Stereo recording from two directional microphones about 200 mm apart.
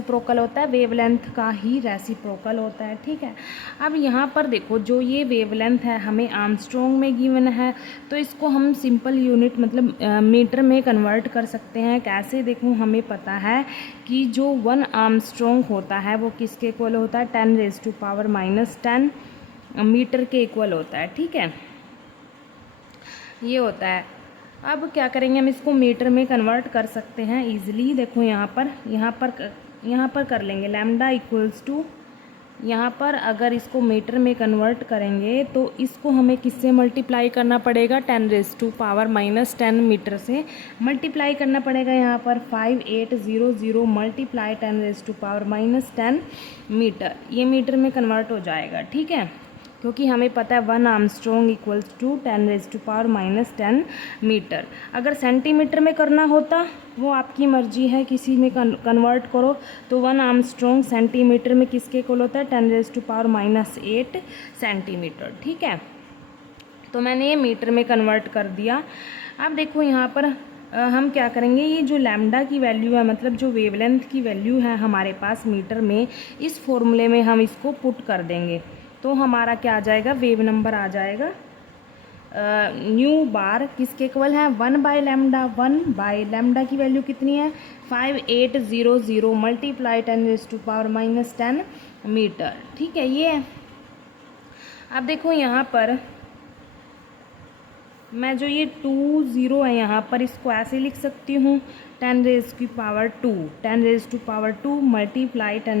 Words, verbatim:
Reciprocal होता है, wavelength का ही रेसिप्रोकल होता है, ठीक है। अब यहाँ पर देखो जो ये वेवलेंथ है हमें आर्मस्ट्रॉन्ग में गिवन है, तो इसको हम सिंपल यूनिट मतलब मीटर में कन्वर्ट कर सकते हैं। कैसे, देखो हमें पता है कि जो वन आर्मस्ट्रॉन्ग होता है वो किसके इक्वल होता है, ten raise to power minus ten metre के इक्वल होता है, ठीक है, ये होता है। अब क्या करेंगे, हम इसको मीटर में कन्वर्ट कर सकते हैं इजीली। देखो यहाँ पर यहाँ पर यहाँ पर कर लेंगे लैम्डा इक्वल्स टू, यहाँ पर अगर इसको मीटर में कन्वर्ट करेंगे तो इसको हमें किससे मल्टीप्लाई करना पड़ेगा, ten raise to power minus ten metre से मल्टीप्लाई करना पड़ेगा। यहाँ पर five eight zero zero multiply ten raise to power minus ten metre, ये मीटर में कन्वर्ट हो जाएगा, ठीक है, क्योंकि हमें पता है one Armstrong equals to ten raise to power minus ten metre. अगर सेंटीमीटर में करना होता वो आपकी मर्जी है, किसी में कन्वर्ट करो, तो वन आर्मस्ट्रॉन्ग सेंटीमीटर में किसके इक्वल होता है, ten raise to power minus eight centimetre, ठीक है। तो मैंने ये मीटर में कन्वर्ट कर दिया। अब देखो यहाँ पर हम क्या करेंगे, ये जो लैम्डा की वैल्यू है मतलब जो वेवलेंथ की वैल्यू है हमारे पास मीटर में, इस फॉर्मूले में हम इसको पुट कर देंगे, तो हमारा क्या आ जाएगा, वेव नंबर आ जाएगा न्यू बार किसके इक्वल है, one by lambda, one by lambda की वैल्यू कितनी है, five eight zero zero multiply ten raise to power minus ten metre, ठीक है, ये है। अब देखो यहाँ पर मैं जो ये टू ज़ीरो है यहाँ पर इसको ऐसे लिख सकती हूँ, टेन रेज की power to, ten raise to power to multiply ten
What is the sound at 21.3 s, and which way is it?
A woman's voice, 45° left (ahead or behind).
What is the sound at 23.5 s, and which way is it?
A woman's voice, 45° left (ahead or behind).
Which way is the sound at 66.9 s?
45° left (ahead or behind).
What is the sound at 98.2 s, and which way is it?
A woman's voice, 40° left (ahead or behind).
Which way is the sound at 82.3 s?
45° left (ahead or behind).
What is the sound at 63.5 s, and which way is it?
A woman's voice, 40° left (ahead or behind).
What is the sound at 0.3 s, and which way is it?
Speech, 45° left (ahead or behind).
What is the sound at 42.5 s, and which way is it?
Speech, 40° left (ahead or behind).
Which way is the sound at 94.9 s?
45° left (ahead or behind).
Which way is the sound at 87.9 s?
45° left (ahead or behind).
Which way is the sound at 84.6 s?
45° left (ahead or behind).